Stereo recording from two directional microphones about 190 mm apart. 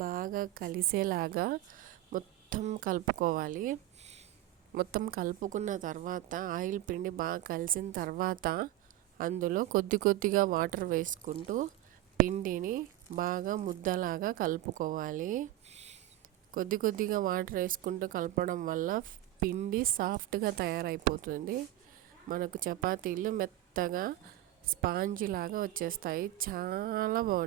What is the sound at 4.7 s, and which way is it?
A woman's voice, 50° right (ahead or behind).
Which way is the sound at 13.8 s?
45° right (ahead or behind).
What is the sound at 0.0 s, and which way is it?
A woman's voice, 45° right (ahead or behind).